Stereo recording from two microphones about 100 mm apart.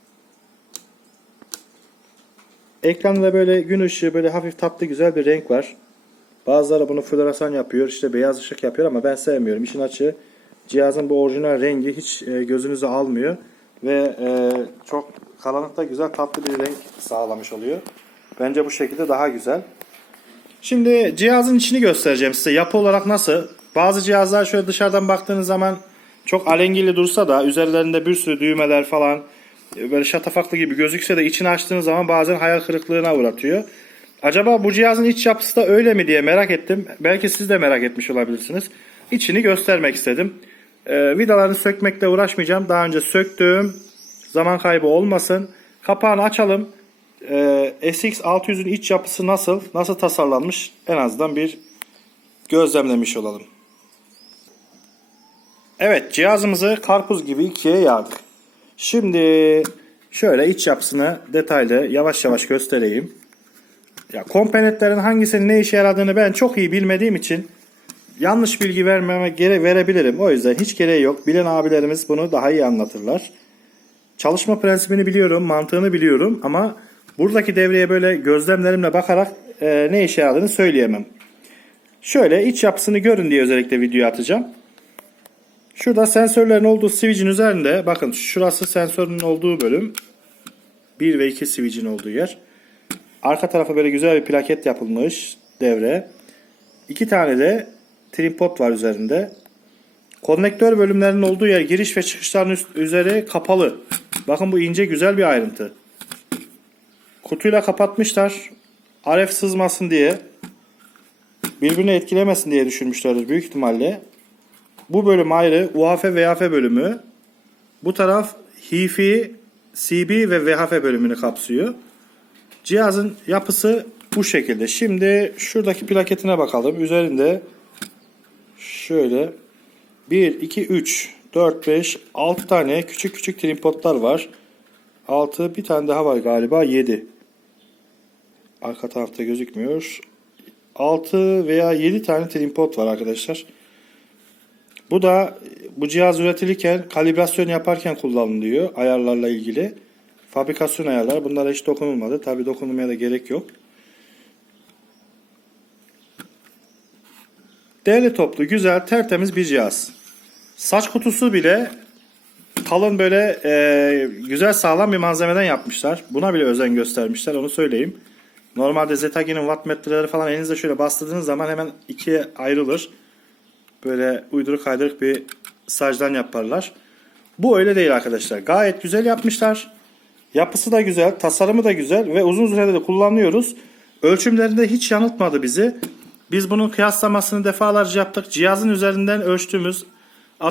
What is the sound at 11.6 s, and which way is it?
Speech, 40° left (ahead or behind).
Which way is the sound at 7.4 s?
20° left (ahead or behind).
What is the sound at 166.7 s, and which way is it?
A man's voice, 5° left (ahead or behind).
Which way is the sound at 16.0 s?
30° left (ahead or behind).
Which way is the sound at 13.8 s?
35° left (ahead or behind).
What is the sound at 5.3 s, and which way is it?
Speech, 30° left (ahead or behind).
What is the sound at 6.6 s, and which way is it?
Speech, 35° left (ahead or behind).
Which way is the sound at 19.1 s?
Centre (ahead or behind).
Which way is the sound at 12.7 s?
50° left (ahead or behind).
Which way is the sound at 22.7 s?
15° left (ahead or behind).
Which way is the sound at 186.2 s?
10° left (ahead or behind).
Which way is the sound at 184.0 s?
Centre (ahead or behind).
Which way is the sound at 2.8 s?
25° left (ahead or behind).